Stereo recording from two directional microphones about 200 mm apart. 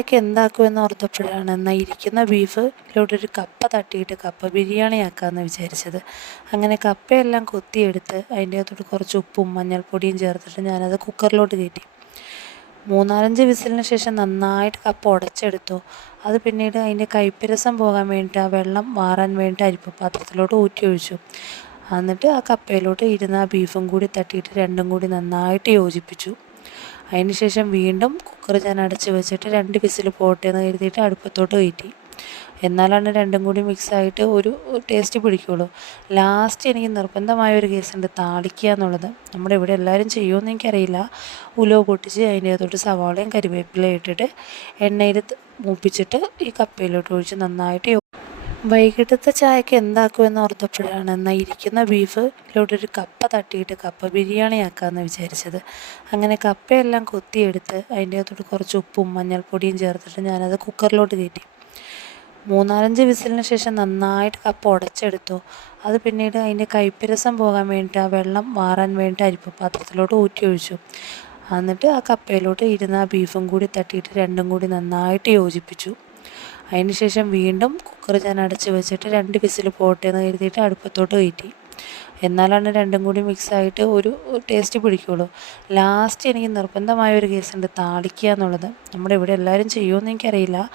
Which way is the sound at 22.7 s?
50° right (ahead or behind).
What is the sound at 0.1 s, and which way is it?
A woman's voice, 55° right (ahead or behind).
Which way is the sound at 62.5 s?
50° right (ahead or behind).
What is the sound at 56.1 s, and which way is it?
Speech, 55° right (ahead or behind).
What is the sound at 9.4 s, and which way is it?
A woman's voice, 55° right (ahead or behind).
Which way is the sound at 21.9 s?
50° right (ahead or behind).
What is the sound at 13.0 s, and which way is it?
A woman's voice, 50° right (ahead or behind).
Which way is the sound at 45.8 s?
45° right (ahead or behind).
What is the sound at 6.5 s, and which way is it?
A woman's voice, 55° right (ahead or behind).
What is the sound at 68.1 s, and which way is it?
Speech, 50° right (ahead or behind).